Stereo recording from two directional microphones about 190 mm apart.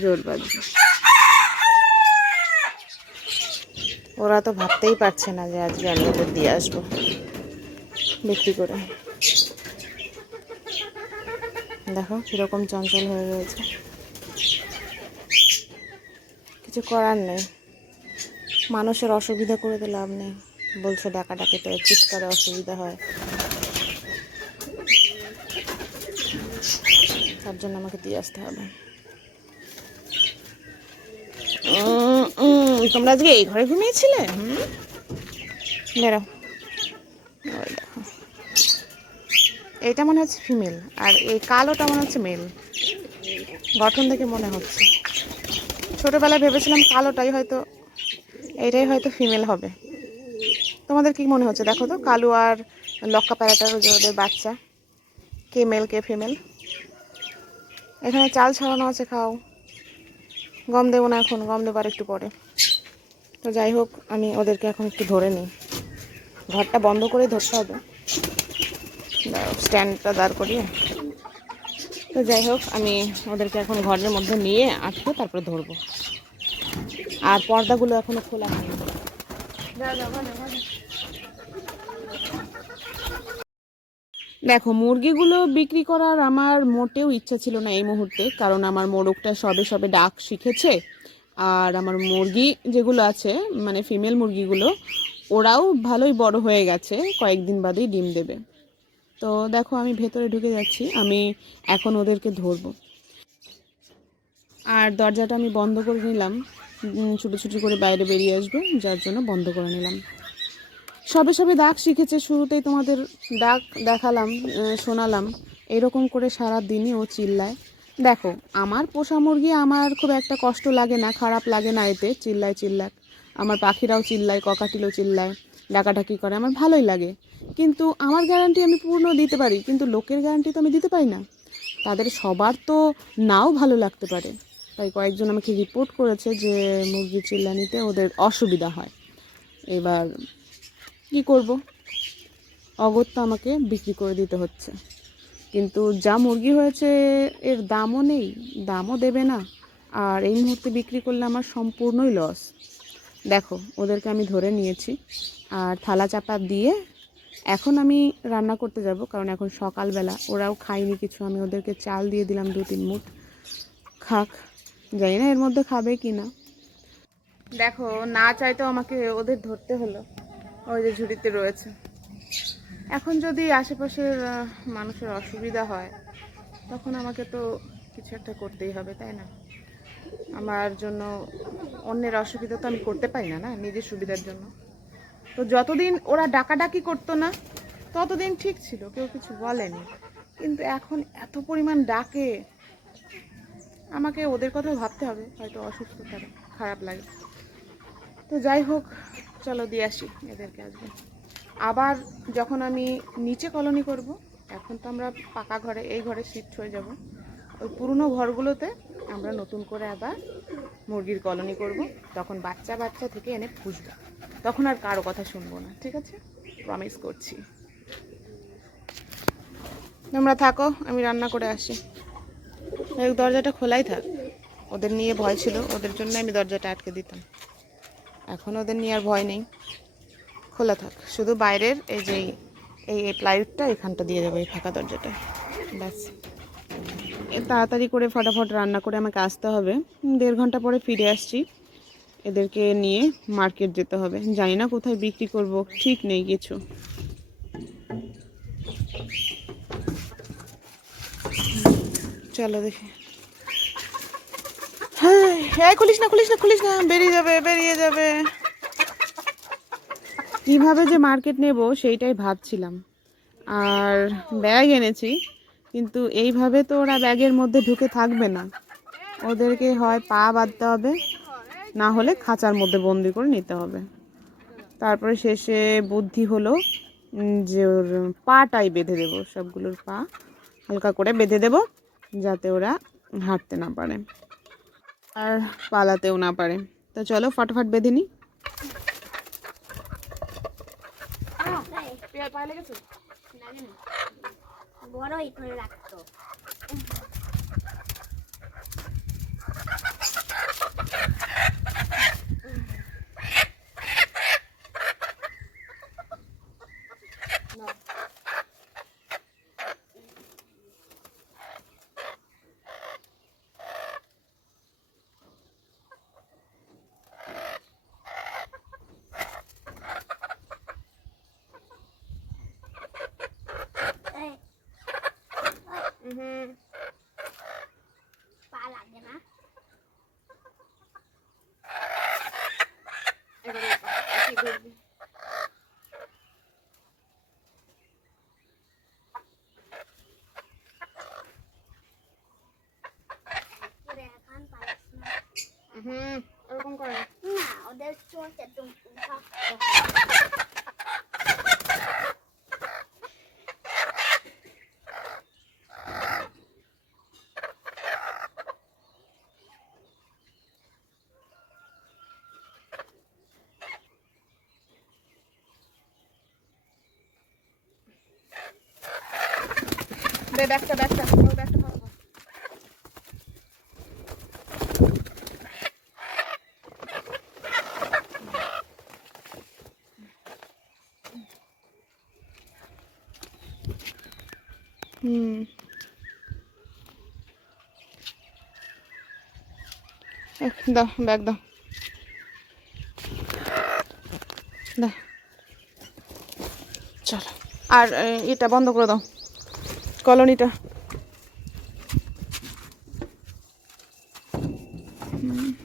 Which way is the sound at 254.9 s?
15° right (ahead or behind).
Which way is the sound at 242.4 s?
5° left (ahead or behind).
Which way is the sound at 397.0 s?
Centre (ahead or behind).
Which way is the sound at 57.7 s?
5° right (ahead or behind).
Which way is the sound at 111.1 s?
25° left (ahead or behind).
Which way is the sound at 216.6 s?
5° right (ahead or behind).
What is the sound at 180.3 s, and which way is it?
Speech, 10° right (ahead or behind).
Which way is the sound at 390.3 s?
5° left (ahead or behind).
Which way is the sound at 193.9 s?
10° right (ahead or behind).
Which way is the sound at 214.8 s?
10° right (ahead or behind).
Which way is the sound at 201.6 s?
10° right (ahead or behind).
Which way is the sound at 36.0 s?
10° right (ahead or behind).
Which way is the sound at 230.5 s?
Centre (ahead or behind).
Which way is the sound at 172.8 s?
10° right (ahead or behind).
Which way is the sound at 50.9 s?
5° right (ahead or behind).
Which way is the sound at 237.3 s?
10° left (ahead or behind).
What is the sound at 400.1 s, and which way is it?
Speech, 5° right (ahead or behind).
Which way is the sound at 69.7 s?
15° right (ahead or behind).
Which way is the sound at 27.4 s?
5° right (ahead or behind).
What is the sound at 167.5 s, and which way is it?
Speech, 10° right (ahead or behind).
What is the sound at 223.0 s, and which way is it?
Speech, 5° right (ahead or behind).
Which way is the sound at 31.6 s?
20° right (ahead or behind).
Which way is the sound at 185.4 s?
10° right (ahead or behind).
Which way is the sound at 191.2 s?
10° right (ahead or behind).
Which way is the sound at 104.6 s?
40° left (ahead or behind).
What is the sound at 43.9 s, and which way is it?
Speech, centre (ahead or behind).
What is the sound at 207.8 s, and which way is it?
Speech, 10° right (ahead or behind).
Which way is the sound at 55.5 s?
5° right (ahead or behind).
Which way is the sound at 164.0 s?
15° left (ahead or behind).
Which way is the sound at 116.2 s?
15° left (ahead or behind).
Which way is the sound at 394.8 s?
5° right (ahead or behind).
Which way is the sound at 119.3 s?
20° left (ahead or behind).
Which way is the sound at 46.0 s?
Centre (ahead or behind).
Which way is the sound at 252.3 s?
5° right (ahead or behind).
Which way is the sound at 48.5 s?
Centre (ahead or behind).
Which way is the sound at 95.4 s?
25° left (ahead or behind).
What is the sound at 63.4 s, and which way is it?
Speech, 5° right (ahead or behind).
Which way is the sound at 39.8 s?
10° right (ahead or behind).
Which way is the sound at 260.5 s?
15° left (ahead or behind).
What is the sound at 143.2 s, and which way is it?
Speech, 25° left (ahead or behind).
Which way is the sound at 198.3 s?
10° right (ahead or behind).